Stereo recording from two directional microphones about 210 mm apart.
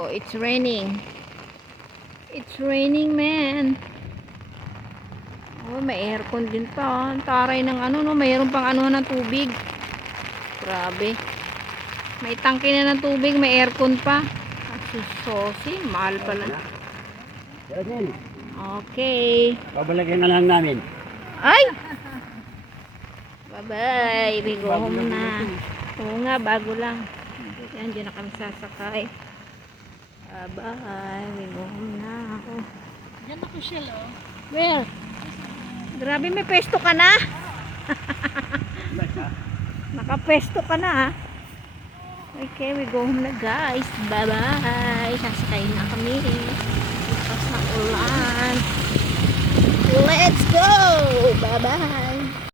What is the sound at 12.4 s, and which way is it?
A woman's voice, 5° right (ahead or behind).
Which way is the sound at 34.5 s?
20° left (ahead or behind).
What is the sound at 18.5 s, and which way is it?
Speech, 5° right (ahead or behind).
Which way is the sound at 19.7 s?
45° right (ahead or behind).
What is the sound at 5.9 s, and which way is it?
A woman's voice, centre (ahead or behind).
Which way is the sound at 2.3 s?
10° right (ahead or behind).